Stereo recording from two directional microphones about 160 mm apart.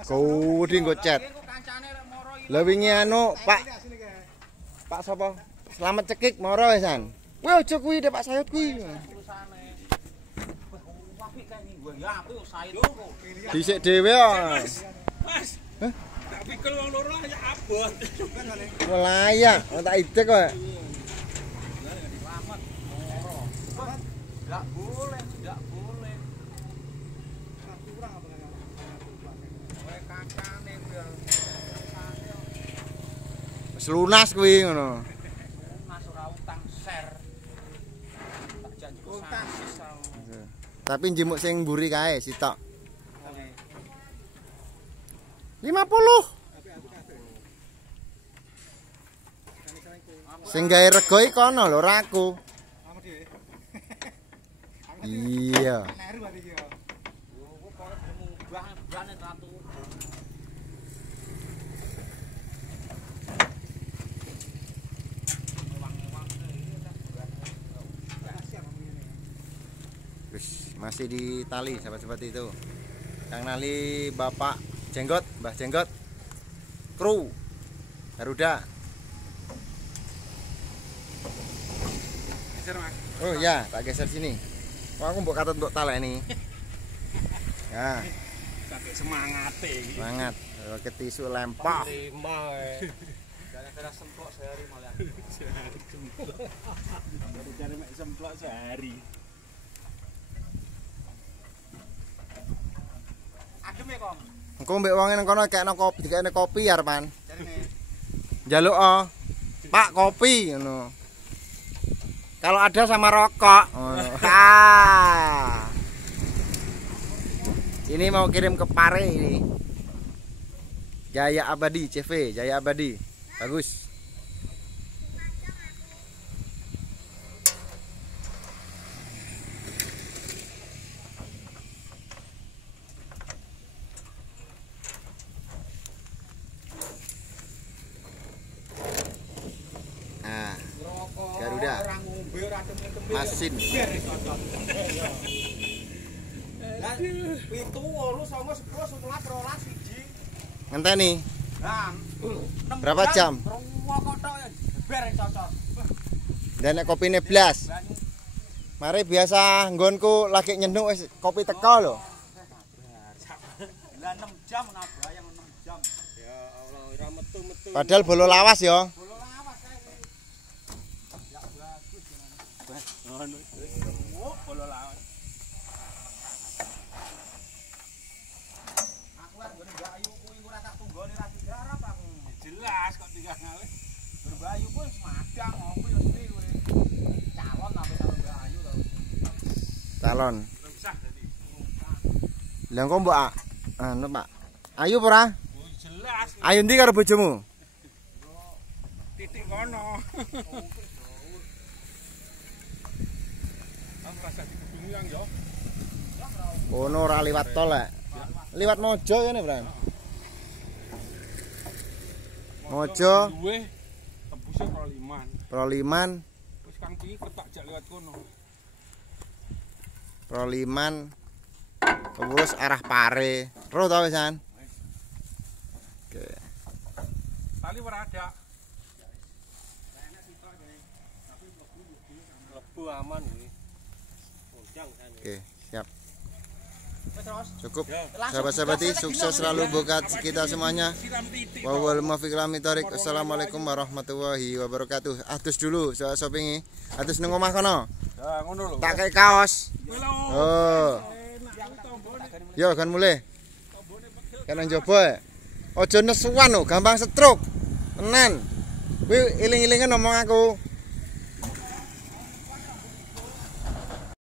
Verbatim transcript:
Kau tinggal chat. Lebihnya anu Pak Pak siapa? Selamat cekik moro san. Wah ojo kuwi dek Pak Sayut kuwi. Dhisik dhewe Mas. Mas. Hah? Tak pikir wong loro aja abot. Melayak, tak idek kowe. Selamat moro. Enggak boleh, enggak boleh. Kurang apa lagi? Kowe kancane kuwi. Lunas kuwi ngono. Lunas ora utang share. Tak janji utang sisa. Tapi njimuk sing mburi kae sitok. lima puluh. Sing gawe rego iki kono lho ora aku. Iya. Masih di tali sahabat-sahabat itu. Yang nali Bapak Jenggot, Mbah Jenggot, kru Garuda. Geser Mas. Oh ya, tak geser sini. Wah, aku mbok katut mbok taleni. Ya. Sampai semangat iki. Semangat. Ke tisu lempok. Terima e. Gara-gara semplok sehari malah. Sehari semplok. Gara-gara mek semplok sehari. Adem ya, Kom. Engko mbek wong nang kono kekno kopi, dikene kopi arepan. Jarine. Njaluk oh. Pak kopi ngono. Kalau ada sama rokok. Ah. Ini mau kirim ke Pare ini. Jaya Abadi C V, Jaya Abadi. Bagus. Garuda Masin pitu wolu songo sepuluh sebelas rolas siji ngenteni berapa jam dan nek kopine blas mari biasa nggonku lagi nyenduk wis kopi teko lho lah enam jam ngabayang enam jam ya Allah ora metu-metu padahal bolo lawas ya. Bolo lawan. Aku kan berbayu kuwi ora tak tunggone ra digarap aku. Jelas kok tiga ngawe. Berbayu pun semadang ngopi yo sini kowe. Calon apa karo berbayu to. Calon. Usah dadi. Lah kok mbok anu Pak. Ayu ora? Oh jelas. Ayu ndi karo bojomu? Titik kono. Ono ora liwat tol lek. Liwat Mojo kene, Bran. Mojo duwe tembuse Proliman. Proliman. Wis kan iki ketak jak liwat kono. Proliman. Terus arah Pare. Terus to wisan. Oke. Tali ora ada. Lebu aman iki. Oke, siap. Cukup. Sahabat-sahabati, sukses selalu buat kita semuanya. Wawal muwaffiq ila aqwamit. Assalamualaikum warahmatullahi wabarakatuh. Atus dulu, saya shopping. Atus nang omah kono. Ya, ngono lho. Tak kei kaos. Oh. Yo, kan mulai. Kan nang jaba. Aja nesuan lho, gampang stroke. Tenan. Kuwi iling-ilingan ngomong aku.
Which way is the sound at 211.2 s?
90° right.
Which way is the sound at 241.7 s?
5° right (ahead or behind).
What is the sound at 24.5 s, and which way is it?
Vehicle, 5° right (ahead or behind).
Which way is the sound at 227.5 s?
10° right (ahead or behind).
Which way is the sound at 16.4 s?
90° left.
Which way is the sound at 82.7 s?
5° left (ahead or behind).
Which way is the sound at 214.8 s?
40° right (ahead or behind).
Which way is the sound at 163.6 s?
10° left (ahead or behind).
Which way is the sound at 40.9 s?
25° right (ahead or behind).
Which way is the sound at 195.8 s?
35° right (ahead or behind).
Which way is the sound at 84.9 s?
10° left (ahead or behind).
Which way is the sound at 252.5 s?
15° right (ahead or behind).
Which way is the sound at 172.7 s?
15° right (ahead or behind).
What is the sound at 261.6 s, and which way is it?
Vehicle, 65° right (ahead or behind).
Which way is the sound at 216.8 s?
40° right (ahead or behind).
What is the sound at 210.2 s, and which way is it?
Vehicle, 40° right (ahead or behind).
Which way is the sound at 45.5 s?
20° right (ahead or behind).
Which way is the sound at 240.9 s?
65° right (ahead or behind).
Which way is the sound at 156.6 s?
Centre (ahead or behind).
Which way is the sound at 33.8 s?
5° right (ahead or behind).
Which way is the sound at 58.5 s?
15° right (ahead or behind).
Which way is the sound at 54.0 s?
60° right (ahead or behind).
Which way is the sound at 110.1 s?
5° left (ahead or behind).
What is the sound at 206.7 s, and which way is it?
A man's voice, 20° right (ahead or behind).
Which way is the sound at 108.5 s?
10° right (ahead or behind).